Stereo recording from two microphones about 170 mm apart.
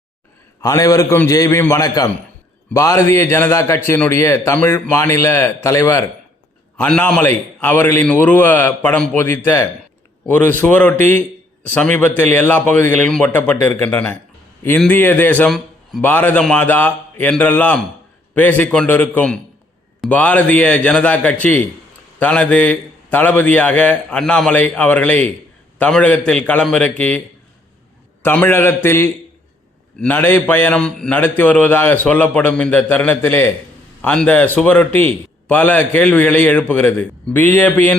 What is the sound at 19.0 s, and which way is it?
A man's voice, 10° left (ahead or behind).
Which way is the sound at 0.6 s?
20° left (ahead or behind).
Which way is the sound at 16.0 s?
10° left (ahead or behind).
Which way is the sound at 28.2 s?
10° left (ahead or behind).